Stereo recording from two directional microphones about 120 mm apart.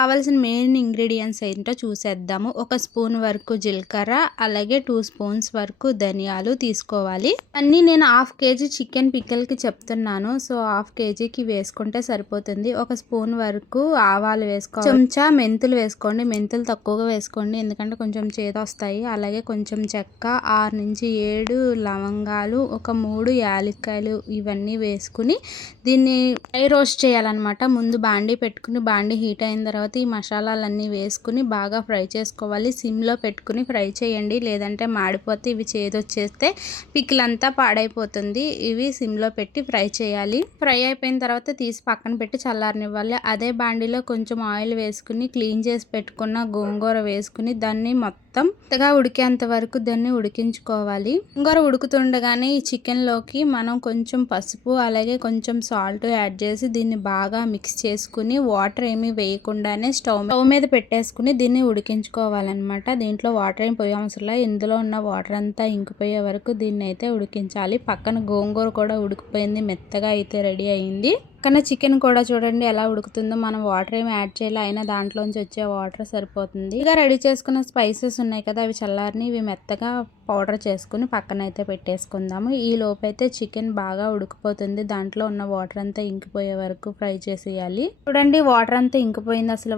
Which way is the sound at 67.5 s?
45° left (ahead or behind).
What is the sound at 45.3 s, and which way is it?
A woman's voice, 30° left (ahead or behind).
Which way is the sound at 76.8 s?
50° left (ahead or behind).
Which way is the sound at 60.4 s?
50° left (ahead or behind).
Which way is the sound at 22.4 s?
35° left (ahead or behind).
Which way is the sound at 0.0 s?
30° left (ahead or behind).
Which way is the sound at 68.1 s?
30° left (ahead or behind).